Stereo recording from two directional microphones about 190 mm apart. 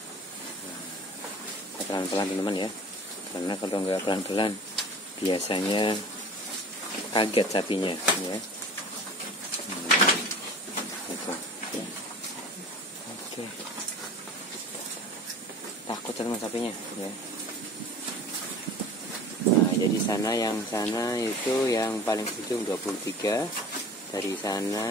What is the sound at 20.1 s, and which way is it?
Speech, 20° left (ahead or behind).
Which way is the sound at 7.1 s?
25° left (ahead or behind).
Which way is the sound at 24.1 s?
20° left (ahead or behind).